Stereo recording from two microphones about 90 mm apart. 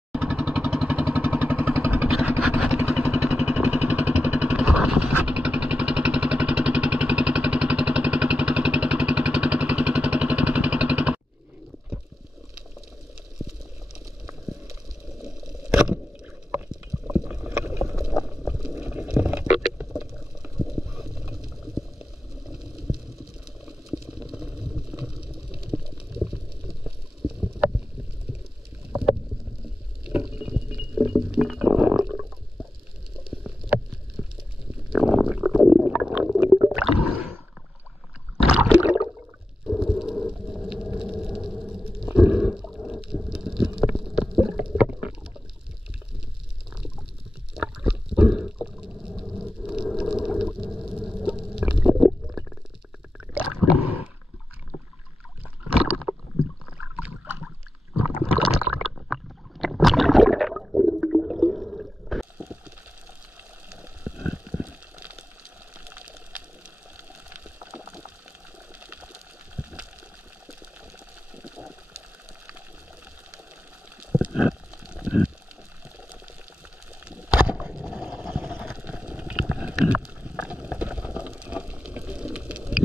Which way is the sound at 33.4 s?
5° right (ahead or behind).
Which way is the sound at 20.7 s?
5° right (ahead or behind).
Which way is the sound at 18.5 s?
15° right (ahead or behind).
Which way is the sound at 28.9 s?
15° right (ahead or behind).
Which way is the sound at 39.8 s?
5° right (ahead or behind).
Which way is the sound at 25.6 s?
5° right (ahead or behind).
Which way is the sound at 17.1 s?
20° right (ahead or behind).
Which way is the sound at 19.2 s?
20° right (ahead or behind).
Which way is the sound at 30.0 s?
10° right (ahead or behind).